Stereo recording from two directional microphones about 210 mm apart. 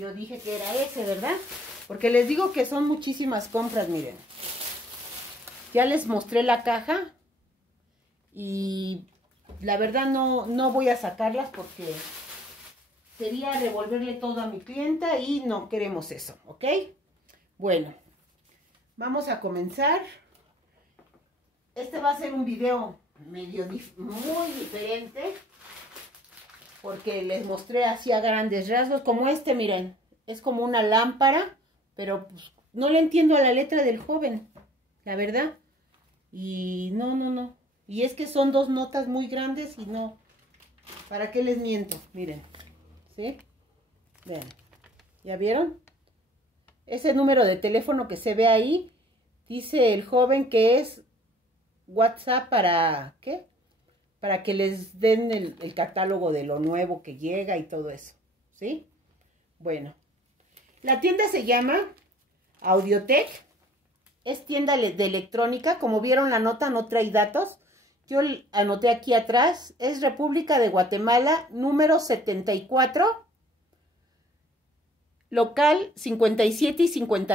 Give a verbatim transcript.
Yo dije que era ese, ¿verdad? Porque les digo que son muchísimas compras, miren. Ya les mostré la caja. Y la verdad no, no voy a sacarlas porque sería revolverle todo a mi clienta y no queremos eso, ¿ok? Bueno, vamos a comenzar. Este va a ser un video medio dif- muy diferente. Porque les mostré así a grandes rasgos, como este, miren, es como una lámpara, pero pues, no le entiendo a la letra del joven, la verdad. Y no, no, no. Y es que son dos notas muy grandes y no, ¿para qué les miento? Miren, ¿sí? Vean, ¿ya vieron? Ese número de teléfono que se ve ahí, dice el joven que es WhatsApp para, ¿qué? Para que les den el, el catálogo de lo nuevo que llega y todo eso, ¿sí? Bueno, la tienda se llama Audiotech, es tienda de electrónica, como vieron la nota no trae datos, yo anoté aquí atrás, es República de Guatemala, número setenta y cuatro, local cincuenta y siete y cincuenta.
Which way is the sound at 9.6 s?
40° right (ahead or behind).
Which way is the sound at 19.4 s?
50° right (ahead or behind).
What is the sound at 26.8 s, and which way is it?
Speech, 25° right (ahead or behind).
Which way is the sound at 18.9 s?
50° right (ahead or behind).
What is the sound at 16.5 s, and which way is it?
Speech, 30° right (ahead or behind).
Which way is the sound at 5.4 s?
10° right (ahead or behind).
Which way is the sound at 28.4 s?
40° right (ahead or behind).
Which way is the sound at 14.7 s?
5° left (ahead or behind).